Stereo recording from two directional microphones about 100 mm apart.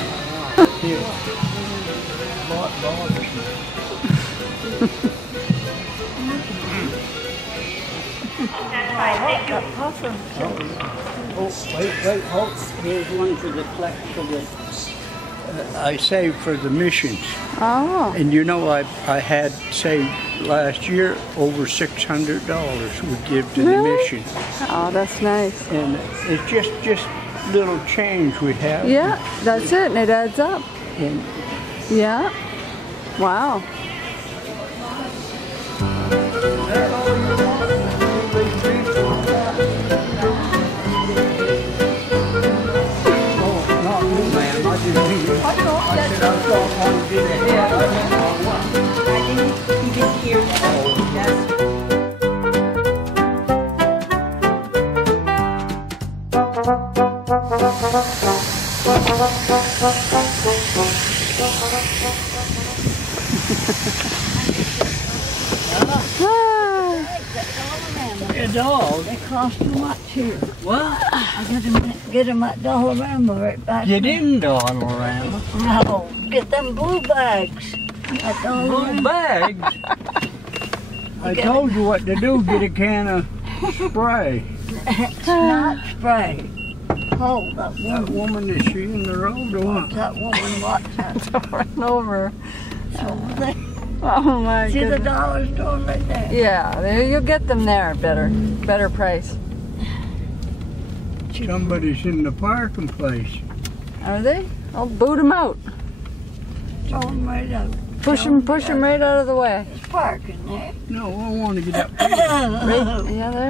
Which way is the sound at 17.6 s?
10° left (ahead or behind).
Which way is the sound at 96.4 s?
15° left (ahead or behind).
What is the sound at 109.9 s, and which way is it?
Speech, centre (ahead or behind).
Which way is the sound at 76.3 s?
Centre (ahead or behind).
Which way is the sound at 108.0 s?
30° left (ahead or behind).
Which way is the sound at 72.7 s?
15° right (ahead or behind).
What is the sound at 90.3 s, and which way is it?
Speech, 10° left (ahead or behind).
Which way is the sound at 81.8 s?
25° left (ahead or behind).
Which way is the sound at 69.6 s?
50° left (ahead or behind).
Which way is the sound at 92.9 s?
10° left (ahead or behind).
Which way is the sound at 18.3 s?
15° right (ahead or behind).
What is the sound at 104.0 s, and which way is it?
Speech, 30° left (ahead or behind).